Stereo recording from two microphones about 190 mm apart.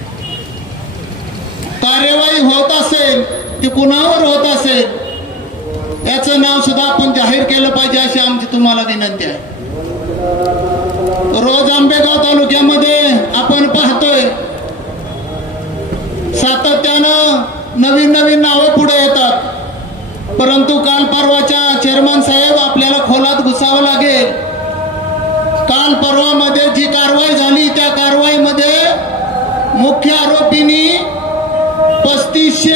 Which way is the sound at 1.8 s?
40° left (ahead or behind).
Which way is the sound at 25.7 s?
40° left (ahead or behind).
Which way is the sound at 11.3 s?
40° left (ahead or behind).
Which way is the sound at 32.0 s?
40° left (ahead or behind).